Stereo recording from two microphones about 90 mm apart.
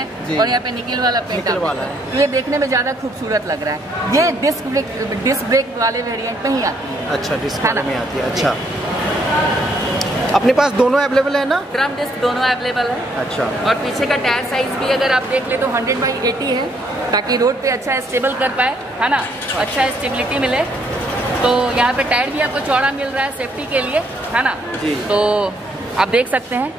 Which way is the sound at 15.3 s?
25° right (ahead or behind).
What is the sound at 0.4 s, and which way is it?
Speech, 50° right (ahead or behind).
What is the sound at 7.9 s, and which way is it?
A man's voice, centre (ahead or behind).